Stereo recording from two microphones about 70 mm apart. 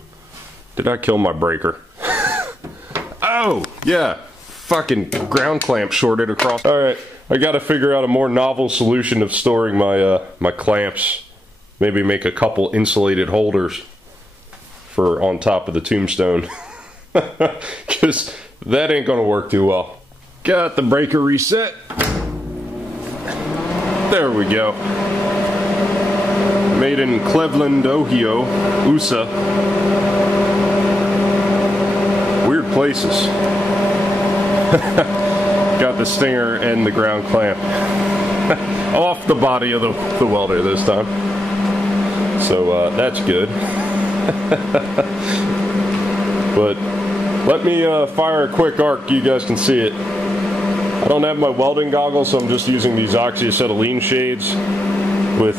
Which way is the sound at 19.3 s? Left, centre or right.
Right.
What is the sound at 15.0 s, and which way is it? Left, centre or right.
Speech, centre.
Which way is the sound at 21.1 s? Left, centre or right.
Right.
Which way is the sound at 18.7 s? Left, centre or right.
Centre.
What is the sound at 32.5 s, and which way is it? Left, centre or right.
Vehicle, centre.